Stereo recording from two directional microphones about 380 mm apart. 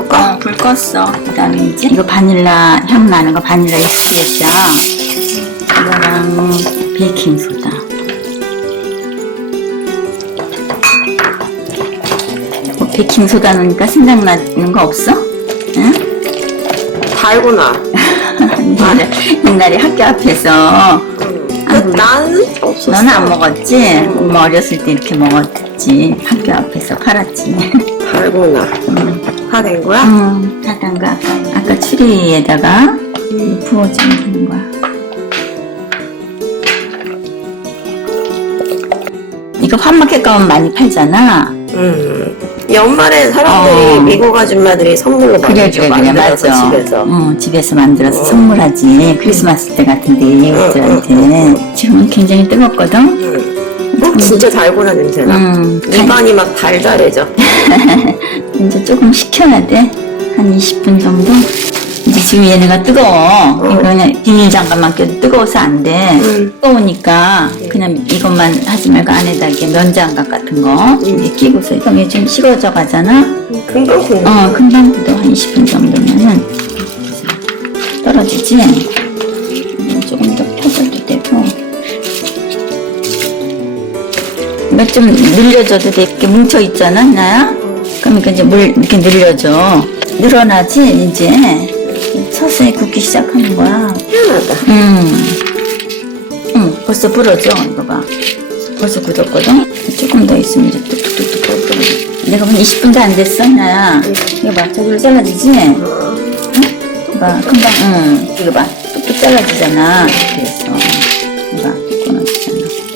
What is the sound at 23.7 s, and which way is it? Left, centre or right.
Speech, left.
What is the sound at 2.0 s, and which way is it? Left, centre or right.
Speech, centre.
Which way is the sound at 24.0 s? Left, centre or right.
Centre.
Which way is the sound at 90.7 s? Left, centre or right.
Left.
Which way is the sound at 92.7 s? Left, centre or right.
Centre.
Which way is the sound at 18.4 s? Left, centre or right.
Centre.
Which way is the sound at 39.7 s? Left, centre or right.
Centre.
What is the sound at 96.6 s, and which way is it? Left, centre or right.
Speech, centre.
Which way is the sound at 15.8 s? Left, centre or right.
Centre.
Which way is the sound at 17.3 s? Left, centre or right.
Centre.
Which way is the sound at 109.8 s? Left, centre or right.
Centre.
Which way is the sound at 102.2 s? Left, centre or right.
Centre.